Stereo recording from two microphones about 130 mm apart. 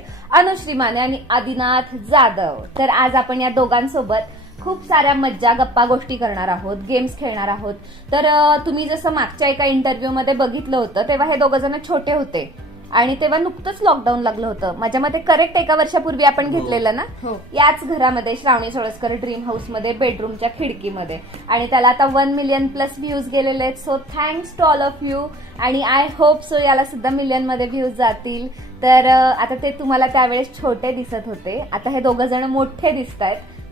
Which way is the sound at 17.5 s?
40° right (ahead or behind).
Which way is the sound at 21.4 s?
35° right (ahead or behind).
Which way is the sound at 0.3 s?
30° right (ahead or behind).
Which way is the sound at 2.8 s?
25° right (ahead or behind).